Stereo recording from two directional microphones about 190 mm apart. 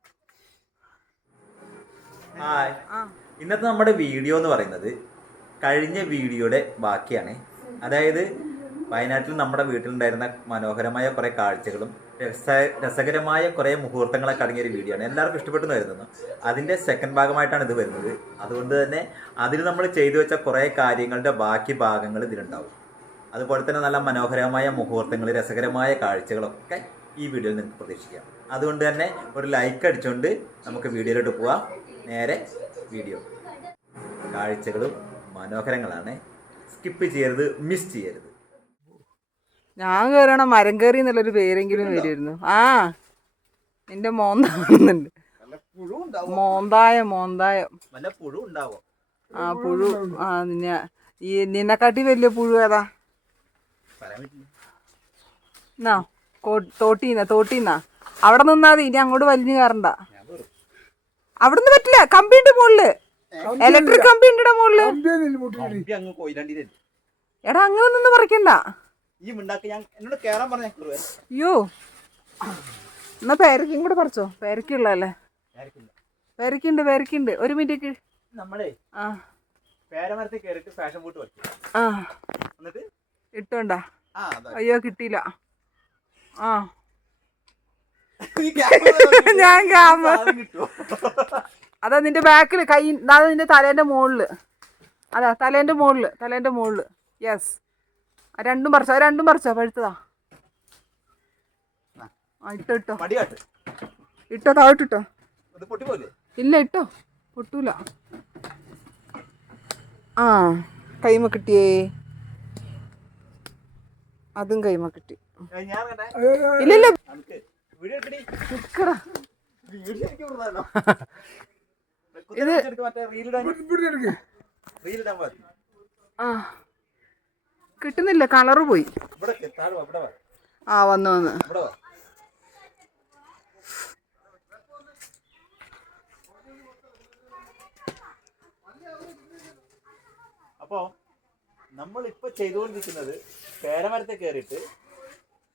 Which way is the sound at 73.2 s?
15° left (ahead or behind).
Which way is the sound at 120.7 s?
Centre (ahead or behind).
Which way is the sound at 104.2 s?
10° right (ahead or behind).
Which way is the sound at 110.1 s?
15° right (ahead or behind).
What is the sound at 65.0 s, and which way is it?
Speech, 5° right (ahead or behind).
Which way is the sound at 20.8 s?
5° right (ahead or behind).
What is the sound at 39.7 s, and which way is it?
Speech, 5° left (ahead or behind).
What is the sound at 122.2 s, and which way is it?
A man's voice, 5° left (ahead or behind).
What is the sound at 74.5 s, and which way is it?
Speech, 15° left (ahead or behind).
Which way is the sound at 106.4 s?
25° right (ahead or behind).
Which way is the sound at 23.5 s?
5° right (ahead or behind).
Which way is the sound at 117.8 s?
15° left (ahead or behind).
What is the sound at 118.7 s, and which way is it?
Speech, centre (ahead or behind).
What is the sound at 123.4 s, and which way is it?
A man's voice, 60° right (ahead or behind).